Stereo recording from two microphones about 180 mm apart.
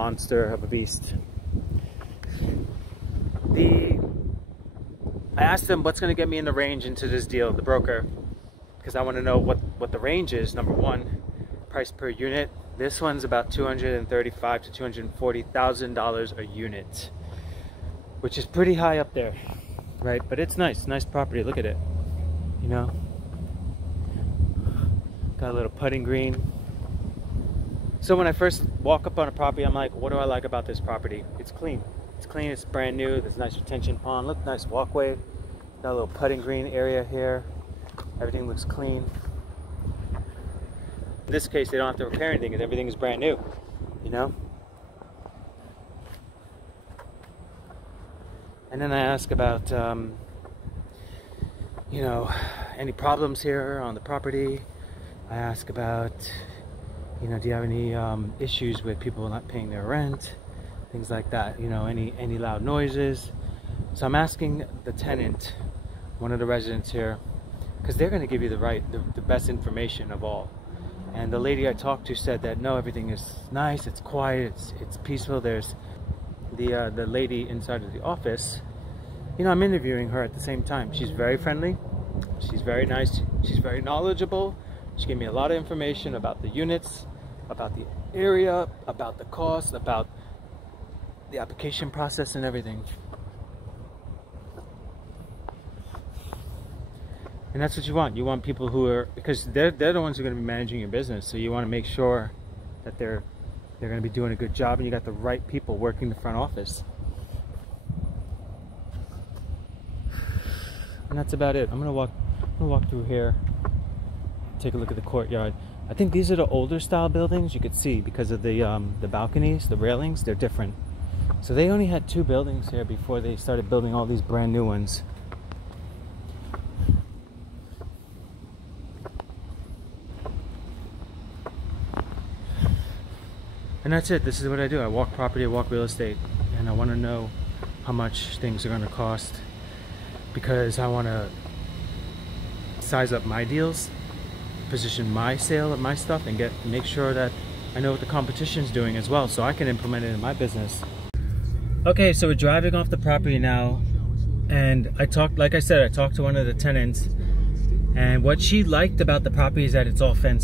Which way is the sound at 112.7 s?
35° left (ahead or behind).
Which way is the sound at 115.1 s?
35° left (ahead or behind).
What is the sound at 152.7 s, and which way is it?
Speech, 10° left (ahead or behind).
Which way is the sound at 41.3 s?
Centre (ahead or behind).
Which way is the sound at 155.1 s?
5° left (ahead or behind).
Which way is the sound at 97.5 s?
5° left (ahead or behind).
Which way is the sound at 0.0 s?
20° left (ahead or behind).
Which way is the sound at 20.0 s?
20° left (ahead or behind).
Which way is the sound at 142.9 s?
5° left (ahead or behind).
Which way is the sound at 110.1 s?
25° left (ahead or behind).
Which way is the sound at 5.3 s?
5° left (ahead or behind).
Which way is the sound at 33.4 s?
30° left (ahead or behind).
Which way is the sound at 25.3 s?
5° left (ahead or behind).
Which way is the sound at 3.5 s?
15° left (ahead or behind).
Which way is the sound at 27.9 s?
Centre (ahead or behind).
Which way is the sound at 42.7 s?
30° right (ahead or behind).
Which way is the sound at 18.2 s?
5° left (ahead or behind).